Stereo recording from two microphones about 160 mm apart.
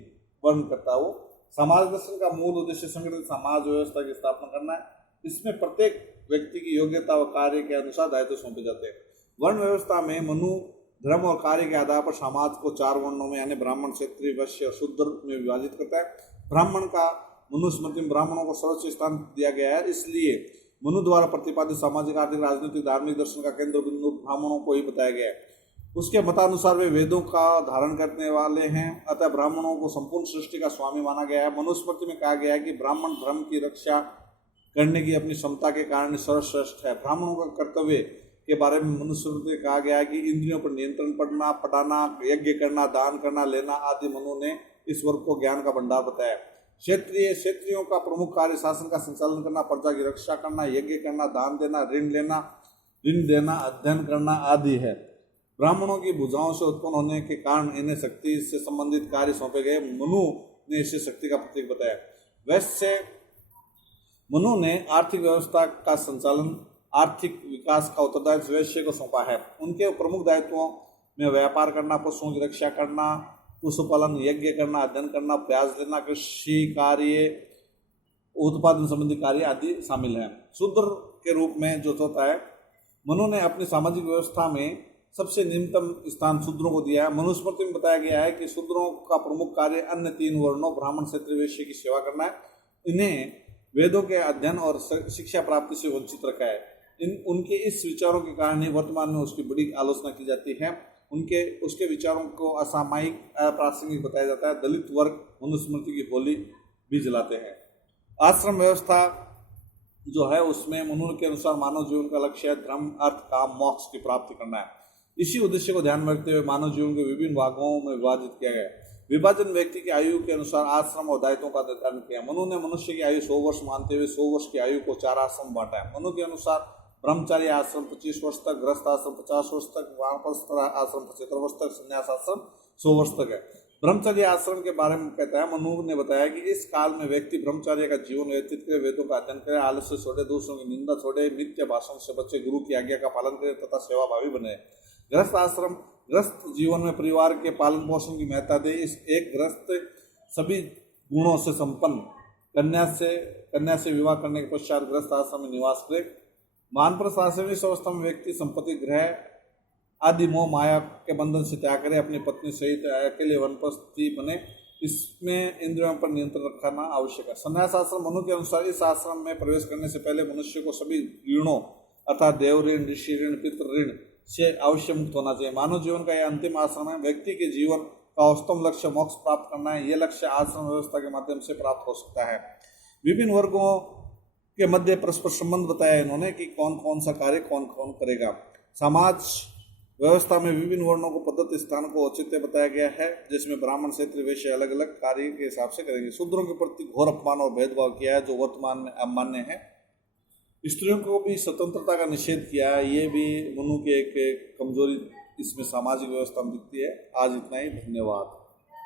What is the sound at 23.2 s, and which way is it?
A man's voice, 35° right (ahead or behind).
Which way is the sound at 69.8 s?
40° right (ahead or behind).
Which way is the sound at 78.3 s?
35° right (ahead or behind).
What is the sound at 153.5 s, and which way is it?
A man's voice, 35° right (ahead or behind).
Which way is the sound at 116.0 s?
35° right (ahead or behind).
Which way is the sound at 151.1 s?
35° right (ahead or behind).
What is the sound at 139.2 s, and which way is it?
A man's voice, 40° right (ahead or behind).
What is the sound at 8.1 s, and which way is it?
A man's voice, 35° right (ahead or behind).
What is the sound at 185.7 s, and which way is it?
A man's voice, 45° right (ahead or behind).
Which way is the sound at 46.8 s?
35° right (ahead or behind).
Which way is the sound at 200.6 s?
40° right (ahead or behind).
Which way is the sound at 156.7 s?
35° right (ahead or behind).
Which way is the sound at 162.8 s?
35° right (ahead or behind).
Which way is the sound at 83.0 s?
30° right (ahead or behind).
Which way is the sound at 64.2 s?
30° right (ahead or behind).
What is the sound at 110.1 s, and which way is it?
A man's voice, 35° right (ahead or behind).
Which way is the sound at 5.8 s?
30° right (ahead or behind).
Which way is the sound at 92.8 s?
40° right (ahead or behind).